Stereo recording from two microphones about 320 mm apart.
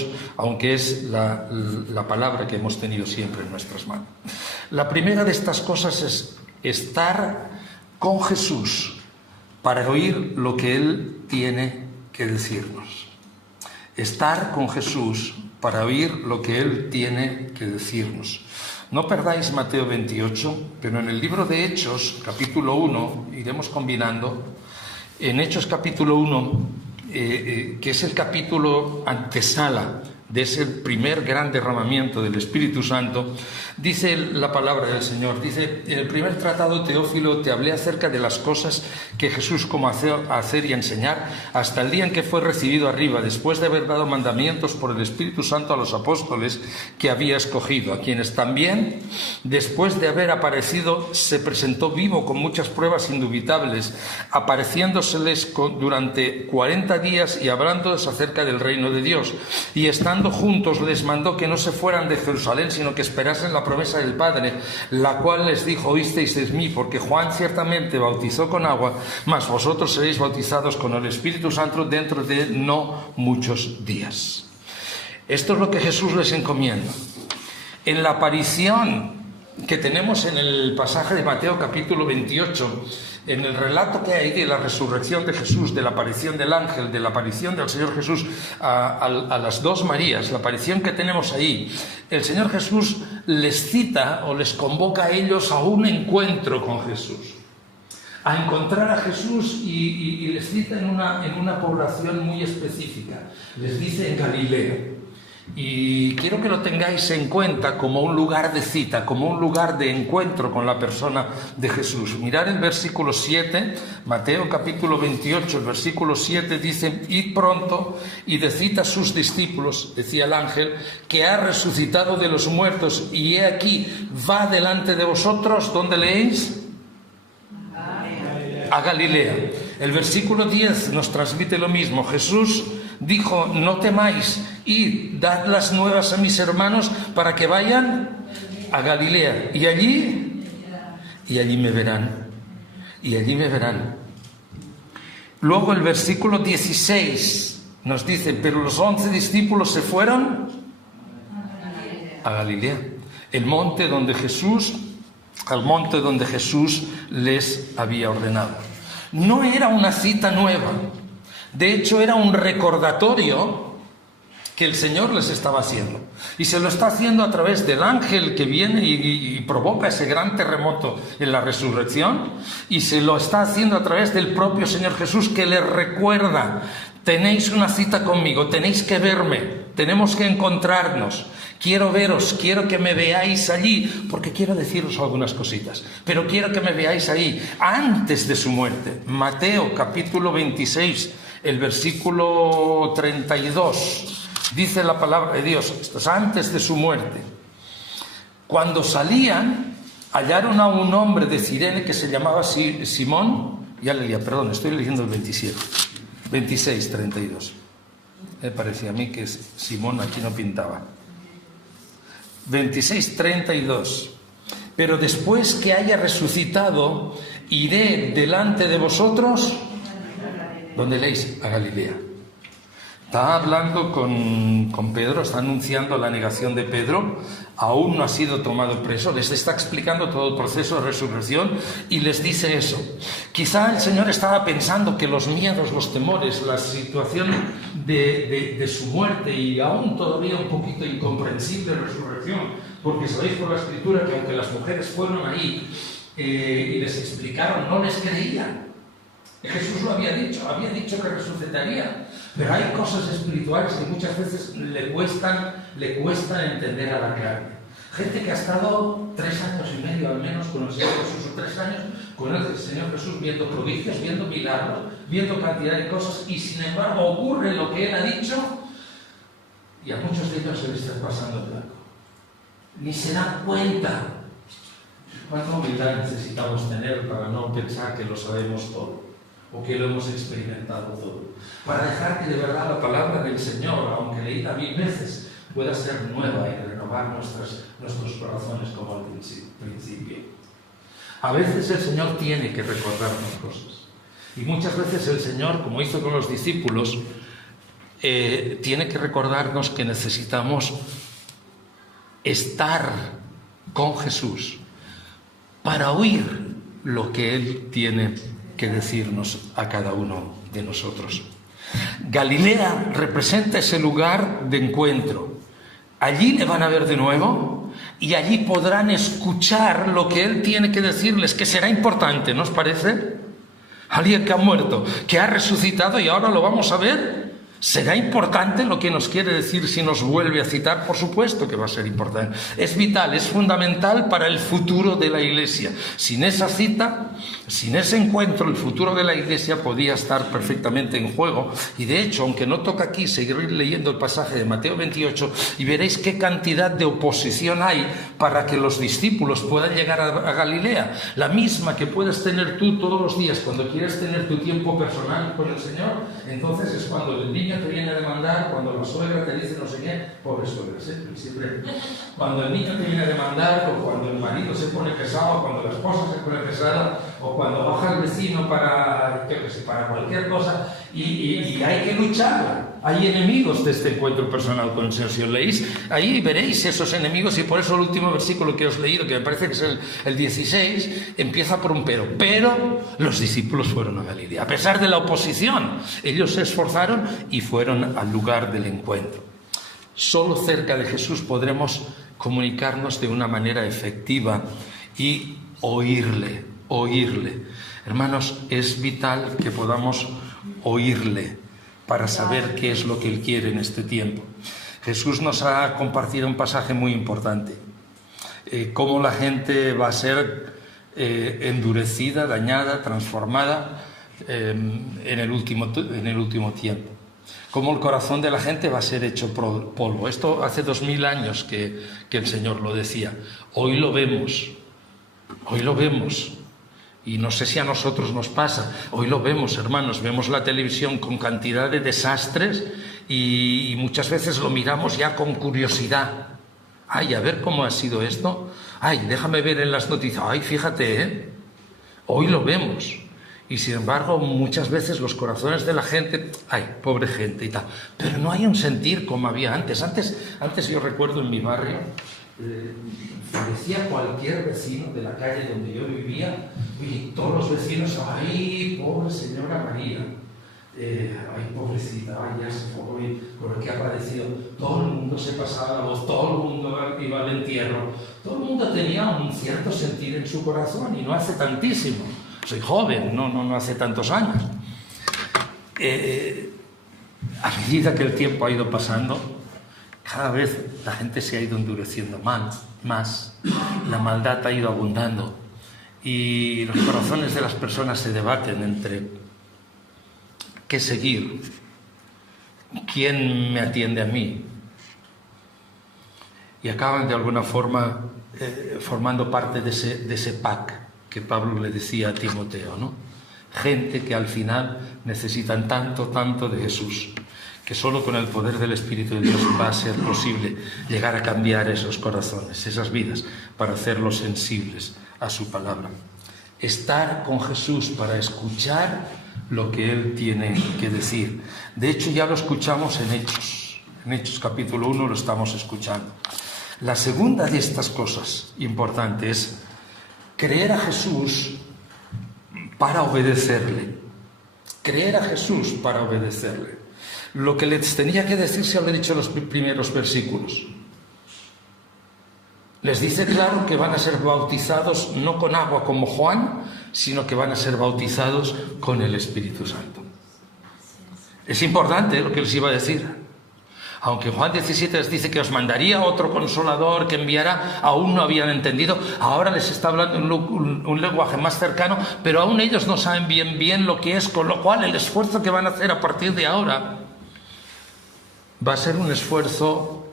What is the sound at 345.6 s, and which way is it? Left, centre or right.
A man's voice, centre.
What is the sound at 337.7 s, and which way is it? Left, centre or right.
A man's voice, centre.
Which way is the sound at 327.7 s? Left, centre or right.
Centre.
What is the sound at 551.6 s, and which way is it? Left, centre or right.
A man's voice, centre.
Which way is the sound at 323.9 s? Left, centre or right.
Centre.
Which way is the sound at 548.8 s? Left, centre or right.
Centre.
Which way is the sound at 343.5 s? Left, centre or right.
Right.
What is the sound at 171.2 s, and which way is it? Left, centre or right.
Speech, centre.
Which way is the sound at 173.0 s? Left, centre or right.
Centre.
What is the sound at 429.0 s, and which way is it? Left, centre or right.
A man's voice, centre.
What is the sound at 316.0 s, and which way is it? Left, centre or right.
A man's voice, centre.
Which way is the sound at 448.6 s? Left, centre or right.
Centre.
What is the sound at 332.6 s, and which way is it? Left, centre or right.
A man's voice, centre.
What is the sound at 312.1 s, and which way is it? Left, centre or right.
A man's voice, centre.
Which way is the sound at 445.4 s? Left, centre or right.
Centre.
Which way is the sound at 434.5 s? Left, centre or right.
Centre.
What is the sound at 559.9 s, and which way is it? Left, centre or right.
A man's voice, centre.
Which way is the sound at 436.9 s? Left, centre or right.
Centre.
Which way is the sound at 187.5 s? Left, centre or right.
Centre.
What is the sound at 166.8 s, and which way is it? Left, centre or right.
Speech, centre.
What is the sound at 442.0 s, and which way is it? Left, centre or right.
A man's voice, centre.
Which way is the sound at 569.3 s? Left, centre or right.
Centre.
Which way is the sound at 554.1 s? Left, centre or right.
Centre.